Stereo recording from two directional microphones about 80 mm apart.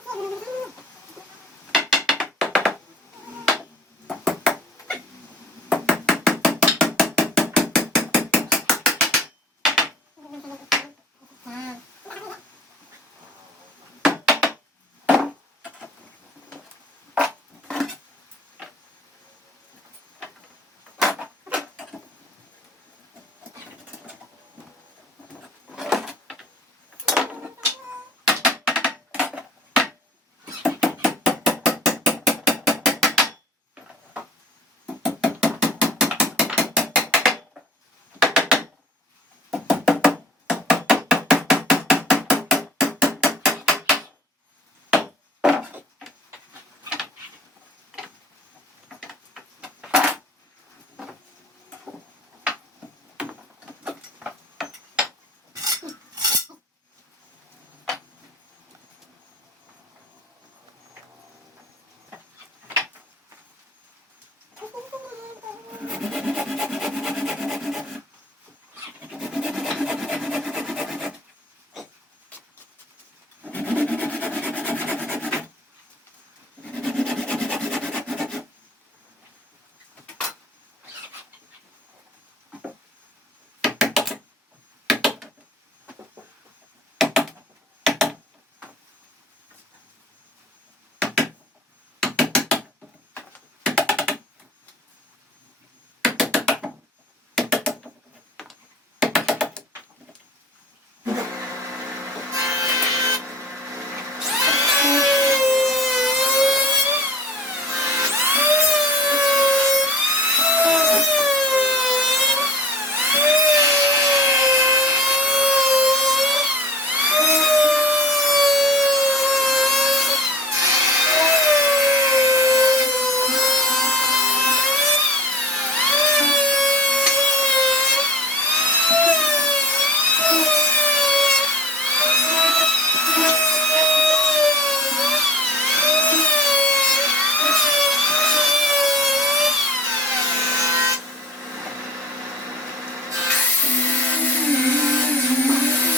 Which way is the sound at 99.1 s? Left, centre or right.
Centre.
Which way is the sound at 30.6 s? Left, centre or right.
Centre.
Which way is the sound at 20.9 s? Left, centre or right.
Centre.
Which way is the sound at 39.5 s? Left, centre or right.
Centre.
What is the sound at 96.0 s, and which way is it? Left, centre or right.
Music, centre.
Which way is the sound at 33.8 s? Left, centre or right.
Centre.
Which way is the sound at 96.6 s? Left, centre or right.
Centre.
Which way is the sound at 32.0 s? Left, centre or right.
Centre.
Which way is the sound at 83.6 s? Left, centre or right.
Centre.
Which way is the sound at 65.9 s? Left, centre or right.
Centre.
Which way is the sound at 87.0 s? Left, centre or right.
Centre.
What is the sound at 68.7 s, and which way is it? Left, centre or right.
Rub, centre.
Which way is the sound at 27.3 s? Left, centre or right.
Centre.